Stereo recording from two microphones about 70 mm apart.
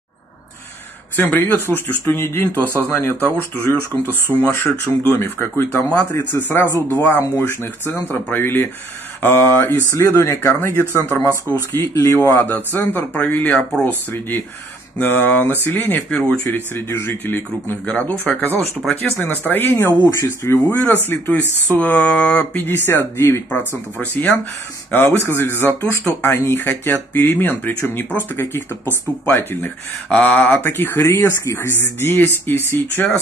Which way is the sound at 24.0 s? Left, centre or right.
Left.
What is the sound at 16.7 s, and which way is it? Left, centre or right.
Speech, left.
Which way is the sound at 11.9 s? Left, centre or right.
Left.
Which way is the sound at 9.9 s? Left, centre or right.
Left.